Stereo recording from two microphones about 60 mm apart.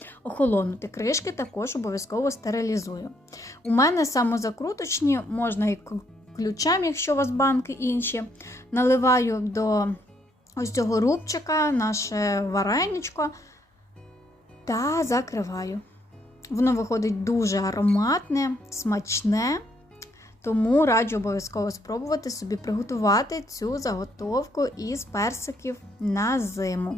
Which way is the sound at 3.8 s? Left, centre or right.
Left.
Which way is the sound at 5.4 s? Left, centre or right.
Left.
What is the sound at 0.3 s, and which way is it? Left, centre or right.
Speech, left.